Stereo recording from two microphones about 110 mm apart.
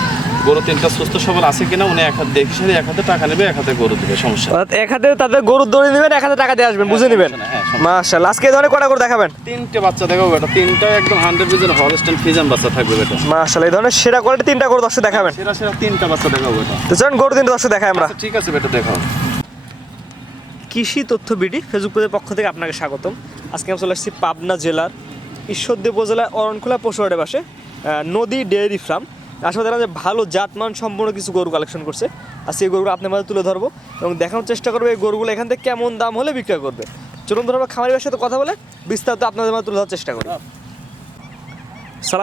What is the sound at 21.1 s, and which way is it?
Speech, 5° left (ahead or behind).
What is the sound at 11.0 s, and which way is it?
Speech, 25° left (ahead or behind).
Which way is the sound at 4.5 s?
20° right (ahead or behind).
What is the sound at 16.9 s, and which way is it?
Speech, 5° right (ahead or behind).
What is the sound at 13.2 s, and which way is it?
Speech, centre (ahead or behind).